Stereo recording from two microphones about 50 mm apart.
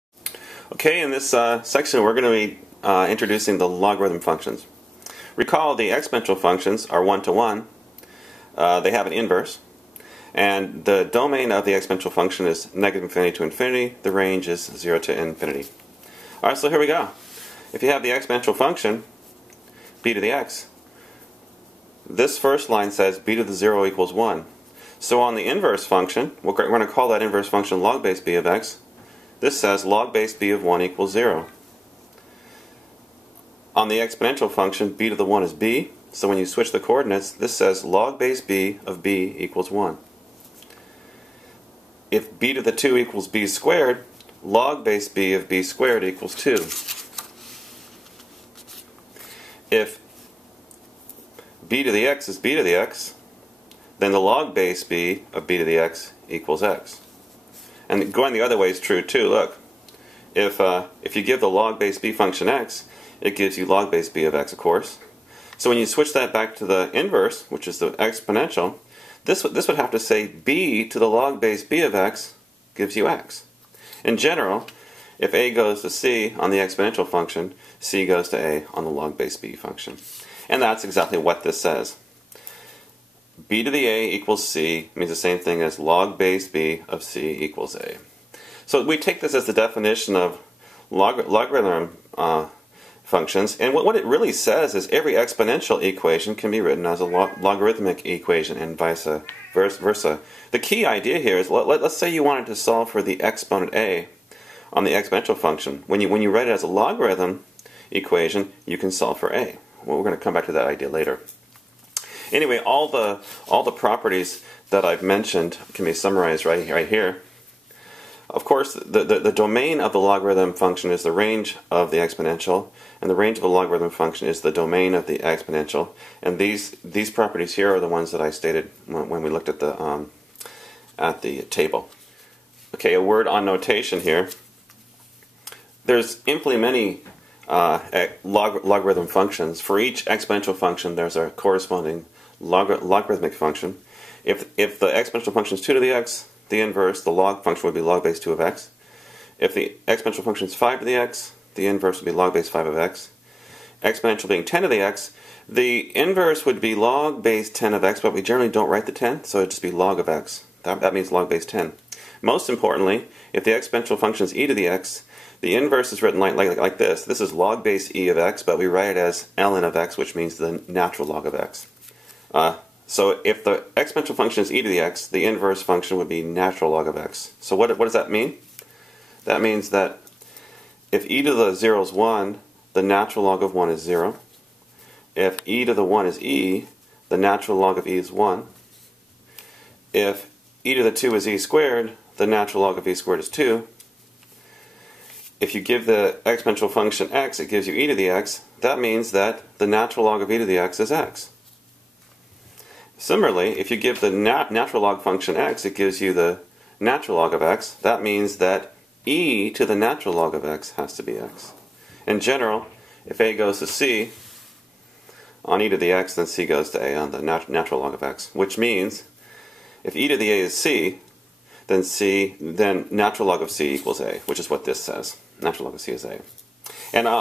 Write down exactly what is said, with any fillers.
Okay, in this uh, section we're going to be uh, introducing the logarithm functions. Recall the exponential functions are one-to-one. Uh, they have an inverse. And the domain of the exponential function is negative infinity to infinity. The range is zero to infinity. Alright, so here we go. If you have the exponential function, b to the x, this first line says b to the zero equals one. So on the inverse function, we're going to call that inverse function log base b of x. This says log base b of one equals zero. On the exponential function, b to the one is b. So when you switch the coordinates, this says log base b of b equals one. If b to the two equals b squared, log base b of b squared equals two. If b to the x is b to the x, then the log base b of b to the x equals x. And going the other way is true too. Look, if uh, if you give the log base b function x, it gives you log base b of x, of course. So when you switch that back to the inverse, which is the exponential, this this would have to say b to the log base b of x gives you x. In general, if a goes to c on the exponential function, c goes to a on the log base b function. And that's exactly what this says. B to the a equals c means the same thing as log base b of c equals a. So we take this as the definition of log logarithm uh, functions, and what, what it really says is every exponential equation can be written as a log logarithmic equation and vice versa. The key idea here is, let, let, let's say you wanted to solve for the exponent a on the exponential function. When you, when you write it as a logarithm equation, you can solve for a. Well, we're going to come back to that idea later. Anyway, all the all the properties that I've mentioned can be summarized right, right here. Of course, the, the, the domain of the logarithm function is the range of the exponential, and the range of the logarithm function is the domain of the exponential. And these these properties here are the ones that I stated when, when we looked at the um, at the table. Okay, a word on notation here. There's infinitely many uh, log logarithm functions. For each exponential function, there's a corresponding log logarithmic function. If if the exponential function is two to the x, the inverse, the log function would be log base two of x. If the exponential function is five to the x, the inverse would be log base five of x. Exponential being ten to the x, the inverse would be log base ten of x, but we generally don't write the ten, so it would just be log of x. That, that means log base ten. Most importantly, if the exponential function is e to the x, the inverse is written like, like, like this. This is log base e of x, but we write it as ln of x, which means the natural log of x. Uh, so if the exponential function is e to the x, the inverse function would be natural log of x. So what, what does that mean? That means that if e to the zero is one, the natural log of one is zero. If e to the one is e, the natural log of e is one. If e to the two is e squared, the natural log of e squared is two. If you give the exponential function x, it gives you e to the x. That means that the natural log of e to the x is x. Similarly, if you give the nat natural log function x, it gives you the natural log of x. That means that e to the natural log of x has to be x. In general, if a goes to c on e to the x, then c goes to a on the nat natural log of x. Which means, if e to the a is c, then c, then natural log of c equals a, which is what this says. Natural log of c is a. And uh,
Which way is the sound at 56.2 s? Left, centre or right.
Centre.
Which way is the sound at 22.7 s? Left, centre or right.
Centre.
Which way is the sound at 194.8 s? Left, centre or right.
Centre.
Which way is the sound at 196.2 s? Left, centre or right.
Centre.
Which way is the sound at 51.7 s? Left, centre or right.
Centre.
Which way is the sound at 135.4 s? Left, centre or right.
Centre.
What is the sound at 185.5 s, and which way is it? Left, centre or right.
Speech, centre.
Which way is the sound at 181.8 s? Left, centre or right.
Centre.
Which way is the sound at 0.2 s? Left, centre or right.
Centre.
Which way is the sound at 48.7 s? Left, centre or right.
Centre.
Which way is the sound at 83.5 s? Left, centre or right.
Centre.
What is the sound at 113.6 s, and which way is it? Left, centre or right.
Speech, centre.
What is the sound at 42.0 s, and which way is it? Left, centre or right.
Speech, centre.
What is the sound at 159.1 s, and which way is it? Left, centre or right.
Speech, centre.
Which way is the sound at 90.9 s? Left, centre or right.
Centre.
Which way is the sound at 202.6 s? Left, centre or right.
Centre.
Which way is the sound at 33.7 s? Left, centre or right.
Centre.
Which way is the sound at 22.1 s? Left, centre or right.
Centre.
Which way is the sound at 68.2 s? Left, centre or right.
Centre.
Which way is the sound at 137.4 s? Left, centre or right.
Centre.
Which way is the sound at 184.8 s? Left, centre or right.
Centre.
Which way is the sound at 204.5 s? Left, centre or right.
Centre.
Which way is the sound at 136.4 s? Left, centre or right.
Left.